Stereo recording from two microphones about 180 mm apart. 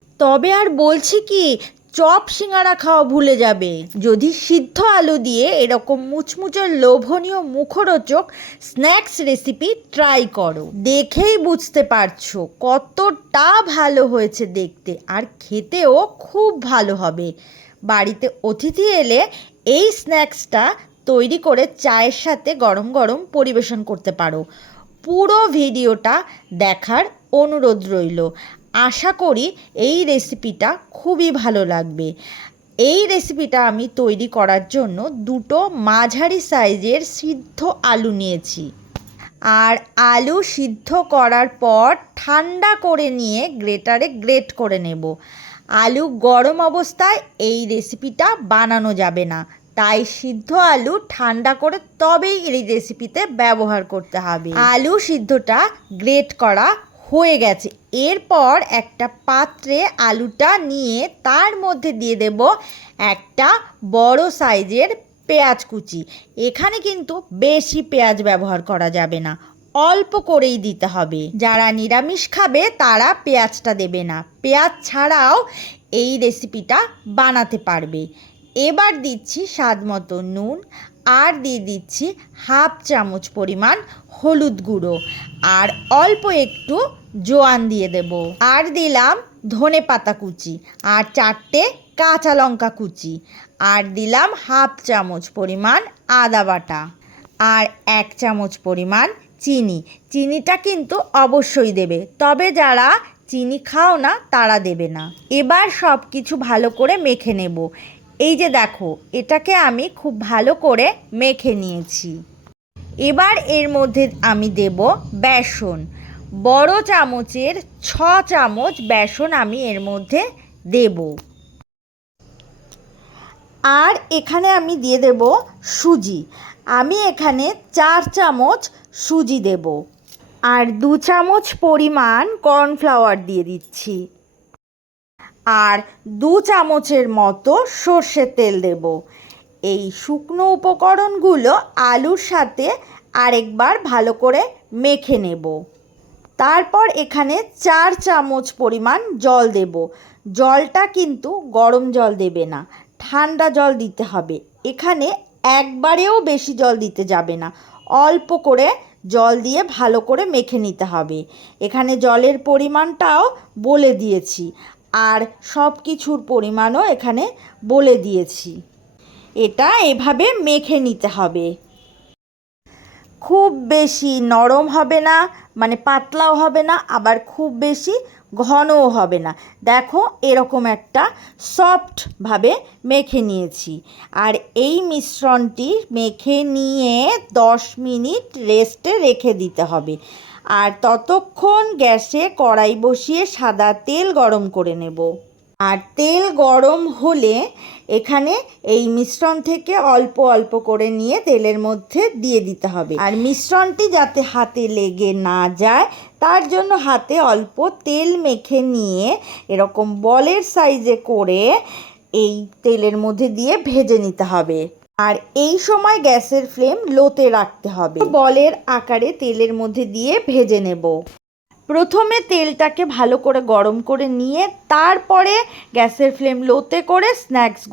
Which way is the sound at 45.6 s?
20° right (ahead or behind).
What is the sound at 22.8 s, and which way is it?
A woman's voice, 20° right (ahead or behind).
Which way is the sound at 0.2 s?
25° right (ahead or behind).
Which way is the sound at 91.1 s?
20° right (ahead or behind).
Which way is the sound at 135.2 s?
15° right (ahead or behind).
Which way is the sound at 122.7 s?
25° right (ahead or behind).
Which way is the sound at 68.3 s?
35° right (ahead or behind).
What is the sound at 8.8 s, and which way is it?
Speech, 25° right (ahead or behind).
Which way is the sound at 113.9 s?
15° right (ahead or behind).